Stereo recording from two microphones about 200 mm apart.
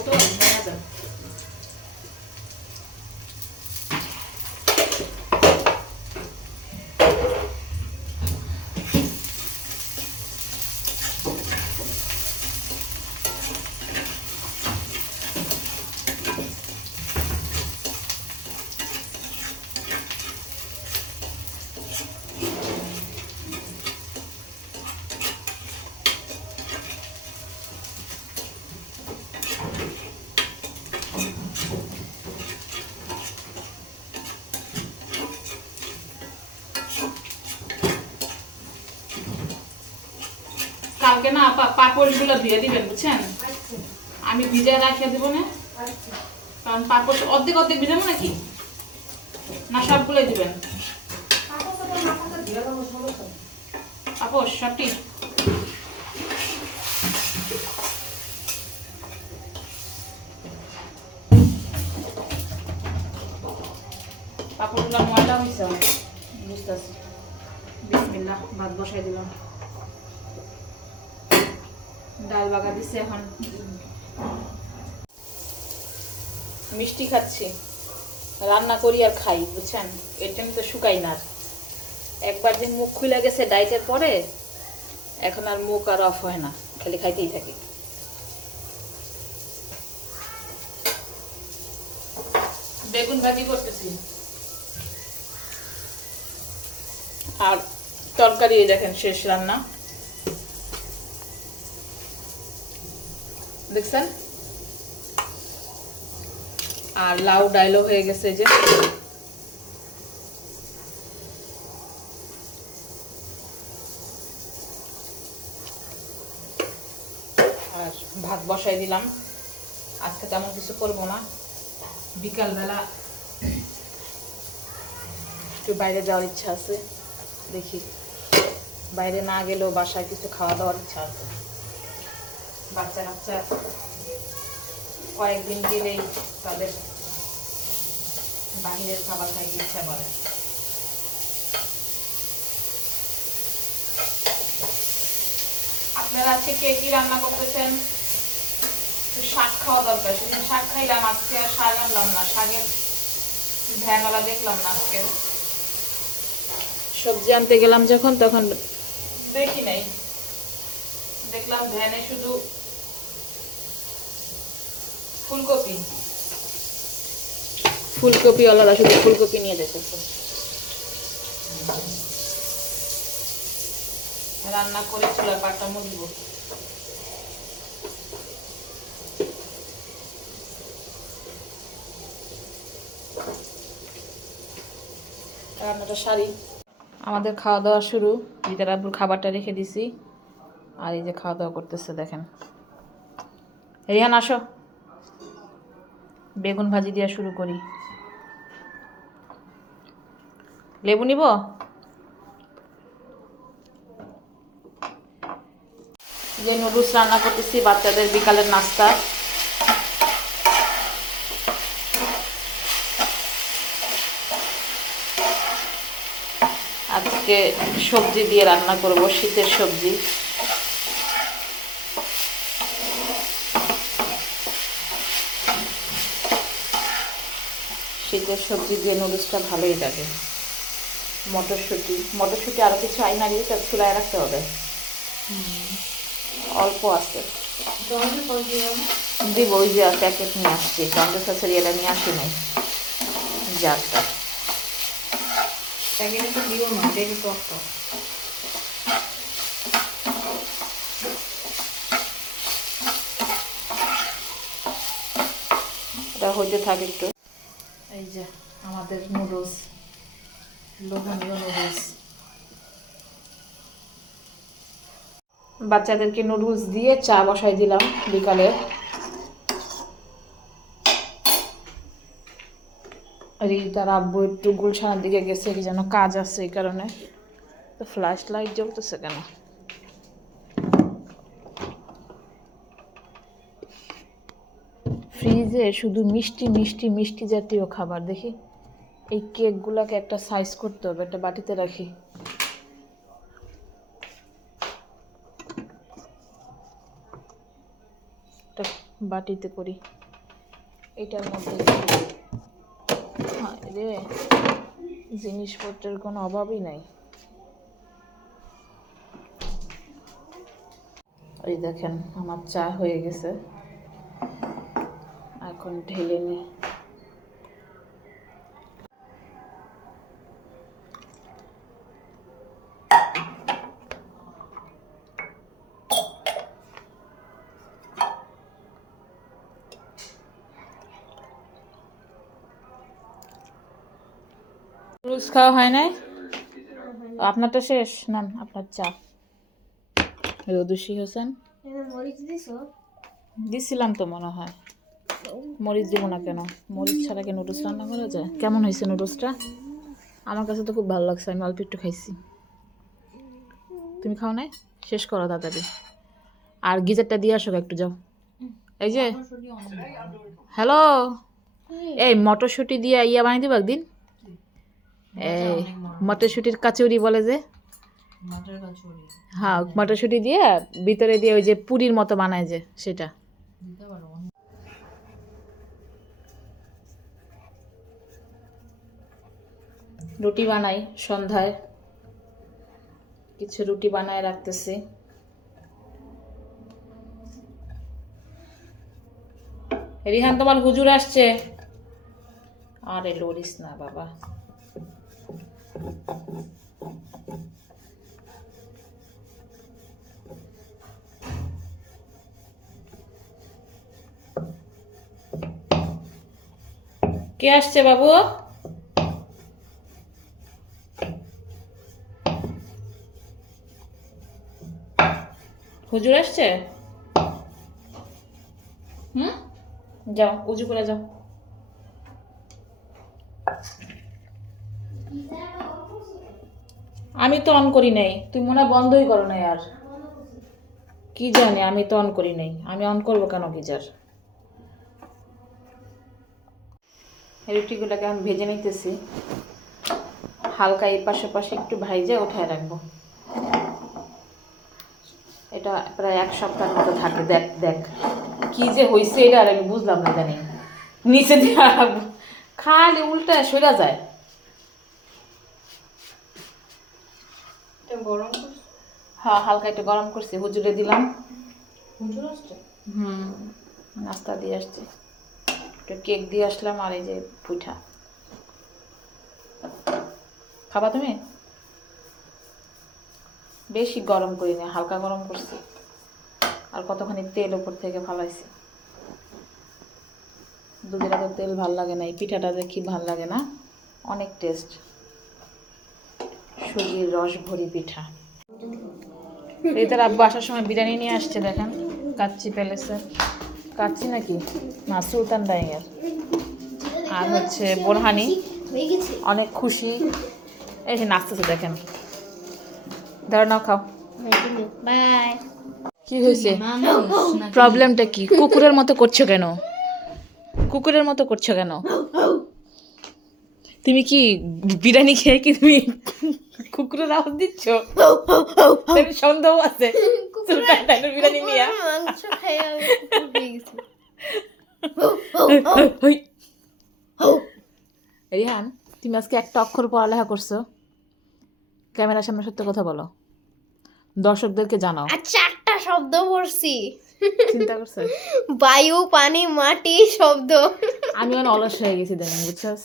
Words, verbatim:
ต้นแม่แบบকালকে না পাপড়গুলো দিয়ে দিবেন বুঝছেন, আমি ভিজে রাখিয়ে দেবো না, কারণ পাপড় অর্ধেক অর্ধেক ভিজাবো নাকি না সবগুলোই দিবেন? পাপড় সবটি পাপড়গুলো ময়লা হয়েছে বুঝতেছি। বিসমিল্লাহ, ভাত বসাই দিলাম, ডাল বাগা দিচ্ছে, এখন মিষ্টি খাচ্ছি, রান্না করি আর খাই বুঝছেন, এর জন্য তো শুকাই না। একবার যে মুখ খুলে গেছে ডায়েটের পরে, এখন আর মুখ আর অফ হয় না, খালি খাইতেই থাকি। বেগুন ভাজি করতেছি আর তরকারি দেখেন শেষ রান্না দেখছেন, আর লাউ ডাইলও হয়ে গেছে যে। আর ভাত বসাই দিলাম, আজকে তেমন কিছু করবো না, বিকালবেলা একটু বাইরে যাওয়ার ইচ্ছা আছে, দেখি বাইরে না গেলেও বাসায় কিছু খাওয়া দাওয়ার ইচ্ছা আছে। বাচ্চা কাচ্চা কয়েকদিন গেলেই তাদের বাহিরের খাবার খাইতে ইচ্ছা করে। আপনারা আজকে কে কি রান্না করতেছেন? শাক খাওয়া দরকার, সেদিন শাক খাইলাম, আজকে আর শাক আনলাম না, শাকের ভ্যানওয়ালা দেখলাম না। আজকে সবজি আনতে গেলাম যখন, তখন দেখি নাই, দেখলাম ভ্যানে শুধু ফুলকপি, ফুলকপি ওলারা শুধু ফুলকপি নিয়ে যেতেছে। রান্না করে চুলার পাটটা মুছবো। রান্নাটা সারি, আমাদের খাওয়া দাওয়া শুরু। ভিতরে আব্বুর খাবারটা রেখে দিছি, আর এই যে খাওয়া দাওয়া করতেছে দেখেন। রিহান আসো, বেগুন ভাজি দিয়ে শুরু করি। লেবু নিব? যে নুডলস রান্না করতেছি বাচ্চাদের বিকালের নাস্তা। আজকে সবজি দিয়ে রান্না করব, শীতের সবজি। শীতের সবজি দিয়ে নুডলসটা ভালোই লাগে। মটরশুঁটি মটরশুঁটি আরও কিছু আইনা দিয়ে তার চুলায় রাখতে হবে, অল্প আছে দিব। ওই যে প্যাকেট নিয়ে আসছি, টমেটো সসের এটা নিয়ে আসি নাই, জারটা দিব না, দেখি কষ্ট। এটা হইতে থাকে একটু। এই যে আমাদের নুডলস, লোভনীয় নুডলস। বাচ্চাদেরকে নুডলস দিয়ে চা বসাই দিলাম বিকালে। তার আব্বু একটু গুলশানের দিকে গেছে, কি যেন কাজ আছে, এই কারণে। তো ফ্ল্যাশ লাইট জ্বলতেছে কেন? ফ্রিজে শুধু মিষ্টি মিষ্টি মিষ্টি জাতীয় খাবার। দেখি এই কেকগুলোকে একটা সাইজ করতে হবে, একটা বাটিতে রাখি। একটা বাটিতে করি, এটার মধ্যে হ্যাঁ রে জিনিসপত্রের কোনো অভাবই নাই। এই দেখেন আমার চা হয়ে গেছে, এখন ঢেলে নিই। রোজ খাওয়া হয় নাই, আপনারটা শেষ। না আপনার চা। রোদুশি হোসেন দিছিলাম তো মনে হয়। মরিচ দিব না কেন? মরিচ ছাড়া কি নুডলস রান্না করা যায়? কেমন হয়েছে নুডলসটা? আমার কাছে তো খুব ভালো লাগছে, আমি অল্প একটু খাইছি। তুমি খাও নাই? শেষ করো তাড়াতাড়ি। আর গিজারটা দিয়ে আসো একটু, যাও। এই যে হ্যালো, এই মটরশুঁটি দিয়ে ইয়া বানিয়ে দিব একদিন। এই মটরশুঁটির কাচুরি বলে যে, হ্যাঁ মটরশুঁটি দিয়ে ভিতরে দিয়ে ওই যে পুরির মতো বানায় যে, সেটা। রুটি বানাই সন্ধ্যায়, কিছু রুটি বানায় রাখতেছি। রিহান তোমার হুজুর আসছে। আরে লরিস না বাবা। কে আসছে বাবু? হুজুর আসছে? হুম, যাও উজু করে যাও। আমি তো অন করি নাই, তুই মনে হয় বন্ধই করো নাই। আর কি জানি, আমি তো অন করি নাই। আমি অন করবো কেন গিজার? রুটিগুলোকে আমি ভেজে নিতেছি, হালকা এই পাশে পাশে একটু ভাইজে উঠায় রাখবো। এটা প্রায় এক সপ্তাহের মতো থাকে। দেখ দেখ কি যে হয়েছে এটা, আর আমি বুঝলাম না। জানি নিচে দিয়ে খালি উল্টায় সরে যায়। গরম, হ্যাঁ হালকা একটু গরম করছি, হুজুরে দিলাম। হুজুর আসছে? হুম, নাস্তা দিয়ে আসছে, একটু কেক দিয়ে আসলাম। আর এই যে পিঠা খাবা তুমি? বেশি গরম করি না, হালকা গরম করছি। আর কতখানি তেল উপর থেকে ফালাইছি। দুধের তো তেল ভাল লাগে না, এই পিঠাটা দেখি ভাল লাগে না, অনেক টেস্ট। সুজির রস ভরি পিঠা। এই তার আব্বু আসার সময় বিরিয়ানি নিয়ে আসছে, দেখেন কাচ্চি প্যালেসের। কাচ্চি নাকি না, সুলতান ডাইংয়ের। আর হচ্ছে বোরহানি অনেক খুশি। এই যে নাচতেছে দেখেন। ধরো নাও, খাও। বাই। কি হয়েছে? প্রবলেমটা কি? কুকুরের মতো করছো কেন? কুকুরের মতো করছো কেন? তুমি কি বিরিয়ানি খেয়ে কি তুমি কুকুরের আওয়াজ দিচ্ছ? সন্দেহ আছে বিরিয়ানি নিয়ে। রিহান, তুমি আজকে একটা অক্ষর পড়ালেখা করছো? ক্যামেরার সামনে সত্য কথা বলো, দর্শকদেরকে জানাও। চারটা শব্দ পড়ছি। চিন্তা করছো? বায়ু, পানি, মাটি, শব্দ। আমি অনেক অলস হয়ে গেছি, দেখেন বুঝছস।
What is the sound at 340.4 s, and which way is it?
Speech, 40° left (ahead or behind).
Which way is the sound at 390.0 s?
30° left (ahead or behind).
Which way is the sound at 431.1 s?
15° left (ahead or behind).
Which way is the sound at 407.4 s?
30° left (ahead or behind).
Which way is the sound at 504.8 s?
40° left (ahead or behind).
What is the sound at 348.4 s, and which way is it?
A woman's voice, 10° left (ahead or behind).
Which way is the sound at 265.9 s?
10° left (ahead or behind).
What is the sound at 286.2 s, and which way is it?
Speech, 45° left (ahead or behind).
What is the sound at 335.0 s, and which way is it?
Speech, 10° left (ahead or behind).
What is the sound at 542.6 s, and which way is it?
A child's voice, 15° left (ahead or behind).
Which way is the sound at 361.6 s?
10° right (ahead or behind).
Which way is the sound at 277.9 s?
20° left (ahead or behind).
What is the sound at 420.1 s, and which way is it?
A woman's voice, 25° left (ahead or behind).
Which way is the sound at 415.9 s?
35° left (ahead or behind).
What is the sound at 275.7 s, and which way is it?
A woman's voice, 10° left (ahead or behind).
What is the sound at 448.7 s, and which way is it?
A woman's voice, 10° left (ahead or behind).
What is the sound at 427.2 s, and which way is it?
A woman's voice, 30° left (ahead or behind).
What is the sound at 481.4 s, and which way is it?
Speech, 20° left (ahead or behind).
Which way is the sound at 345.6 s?
40° left (ahead or behind).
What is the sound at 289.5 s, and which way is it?
A woman's voice, 20° left (ahead or behind).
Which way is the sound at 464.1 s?
25° left (ahead or behind).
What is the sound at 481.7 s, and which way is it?
A woman's voice, centre (ahead or behind).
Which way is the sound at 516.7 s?
5° left (ahead or behind).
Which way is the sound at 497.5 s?
5° left (ahead or behind).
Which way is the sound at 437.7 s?
10° left (ahead or behind).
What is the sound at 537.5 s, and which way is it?
A woman's voice, 20° left (ahead or behind).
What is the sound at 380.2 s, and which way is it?
Speech, 20° left (ahead or behind).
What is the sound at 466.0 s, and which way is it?
Speech, 25° left (ahead or behind).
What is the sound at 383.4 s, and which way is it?
Speech, 15° left (ahead or behind).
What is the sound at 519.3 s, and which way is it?
A child's voice, 10° left (ahead or behind).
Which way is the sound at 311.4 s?
15° left (ahead or behind).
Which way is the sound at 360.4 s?
Centre (ahead or behind).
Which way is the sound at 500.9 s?
5° left (ahead or behind).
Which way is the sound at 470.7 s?
25° left (ahead or behind).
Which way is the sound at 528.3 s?
30° left (ahead or behind).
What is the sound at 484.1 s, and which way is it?
Speech, 25° left (ahead or behind).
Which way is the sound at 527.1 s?
35° left (ahead or behind).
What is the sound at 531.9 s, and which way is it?
A woman's voice, 20° left (ahead or behind).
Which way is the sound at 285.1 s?
40° left (ahead or behind).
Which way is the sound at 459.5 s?
30° left (ahead or behind).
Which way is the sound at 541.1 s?
25° left (ahead or behind).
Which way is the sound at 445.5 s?
10° left (ahead or behind).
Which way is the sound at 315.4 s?
15° left (ahead or behind).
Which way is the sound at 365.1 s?
Centre (ahead or behind).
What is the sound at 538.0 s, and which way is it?
A woman's voice, 5° right (ahead or behind).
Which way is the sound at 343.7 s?
35° left (ahead or behind).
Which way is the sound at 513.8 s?
35° left (ahead or behind).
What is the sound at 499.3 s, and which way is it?
Speech, 15° left (ahead or behind).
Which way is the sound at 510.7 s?
15° left (ahead or behind).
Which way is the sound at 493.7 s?
10° left (ahead or behind).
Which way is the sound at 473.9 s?
25° left (ahead or behind).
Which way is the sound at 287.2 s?
30° left (ahead or behind).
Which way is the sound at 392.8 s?
30° left (ahead or behind).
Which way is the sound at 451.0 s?
10° left (ahead or behind).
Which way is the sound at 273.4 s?
30° left (ahead or behind).